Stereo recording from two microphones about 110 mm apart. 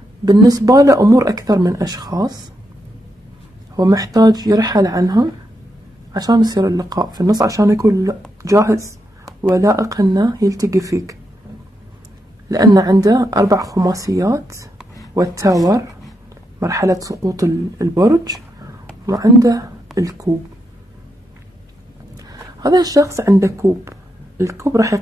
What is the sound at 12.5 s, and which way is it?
Speech, 35° right (ahead or behind).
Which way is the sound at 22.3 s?
35° right (ahead or behind).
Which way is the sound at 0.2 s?
40° right (ahead or behind).